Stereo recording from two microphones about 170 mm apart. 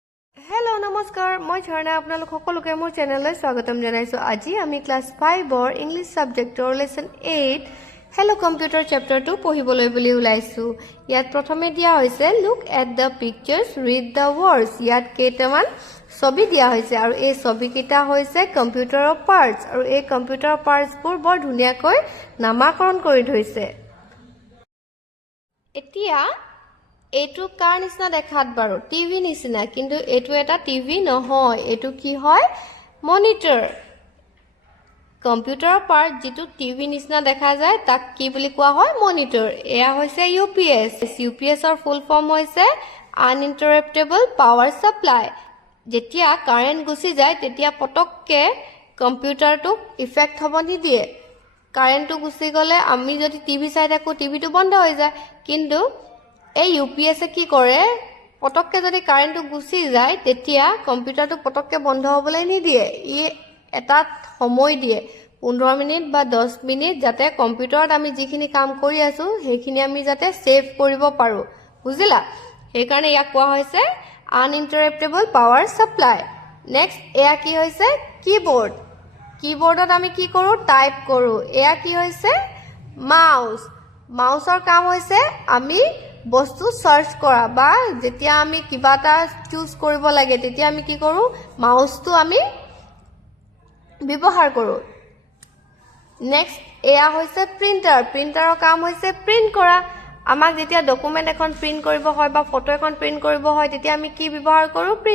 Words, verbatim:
Hello नमस्कार मैं झर्णा आपनालोक सकलोके मोर चेनेलলৈ स्वागतम जनाइছো। আজি আমি क्लास फाइव और English सब्जेक्टर lesson eight hello computer chapter two पढ़िবলৈ বুলি ওলাইছো। ইয়াত প্ৰথমে দিয়া হৈছে look at the পিকচাৰ্স read the words. ইয়াত কেইটামান ছবি দিয়া হৈছে আৰু এই ছবি কিটা হৈছে কম্পিউটাৰৰ পাৰ্টস আৰু এই কম্পিউটাৰৰ পাৰ্টসবোৰ বৰ ধুনিয়াকৈ নামাকৰণ কৰি থৈছে। এতিয়া एटु कार निसिना देखात बारो टीवी निसिना किंतु एटु एटा टीवी নহয় एटु की হয় मॉनिटर। कंप्यूटर पार्ट जितु टीवी निसिना देखा जाय ताक की বুলি কোৱা হয় मॉनिटर। এয়া হৈছে यूपीएस। यूपीएस ৰ ফুল ফর্ম হৈছে আনইন্টারাপ্টেবল পাওয়ার সাপ্লাই। যেতিয়া কারেন্ট গুছি যায় তেতিয়া পটককে কম্পিউটাৰটো ইফেক্ট হ'ব নিদিয়ে। কারেন্টটো গুছি গলে আমি যদি টিভি চাই থাকো টিভিটো বন্ধ হৈ যায়, কিন্তু এই यूपीएस কি কৰে পটককে যদি কারেন্টটো গুছি যায় তেতিয়া কম্পিউটাৰটো পটককে বন্ধ হ'বলৈ নিদিয়ে। ই এটা সময় দিয়ে পোন্ধৰ মিনিট বা দহ মিনিট যাতে কম্পিউটাৰত আমি যিখিনি কাম কৰি আছো সেইখিনি আমি যাতে সেভ কৰিব পাৰো, বুজিলা? এই কাৰণে ইয়াক কোৱা হৈছে আনইন্টারাপ্টেবল পাওয়ার সাপ্লাই। নেক্সট এয়া কি হৈছে কিবোর্ড। কিবোর্ডত আমি কি কৰো টাইপ কৰো। এয়া কি হৈছে মাউস। মাউসৰ কাম হৈছে আমি বস্তু সার্চ কৰা বা যেতিয়া আমি কিবা এটা চুজ কৰিব লাগে তেতিয়া আমি কি কৰো মাউসটো আমি ব্যৱহাৰ কৰো। নেক্সট এয়া হৈছে প্ৰিন্টাৰ। প্ৰিন্টাৰৰ কাম হৈছে প্ৰিন্ট কৰা। আমাক যেতিয়া ডকুমেন্ট এখন প্ৰিন্ট কৰিব হয় বা ফটো এখন প্ৰিন্ট কৰিব হয় তেতিয়া আমি কি ব্যৱহাৰ কৰো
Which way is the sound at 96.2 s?
20° left (ahead or behind).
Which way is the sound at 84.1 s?
20° left (ahead or behind).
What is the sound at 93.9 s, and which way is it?
A woman's voice, 20° left (ahead or behind).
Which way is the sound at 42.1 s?
35° left (ahead or behind).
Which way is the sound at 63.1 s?
20° left (ahead or behind).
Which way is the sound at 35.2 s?
35° left (ahead or behind).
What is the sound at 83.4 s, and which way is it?
A woman's voice, centre (ahead or behind).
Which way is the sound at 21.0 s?
10° left (ahead or behind).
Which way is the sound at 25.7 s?
30° left (ahead or behind).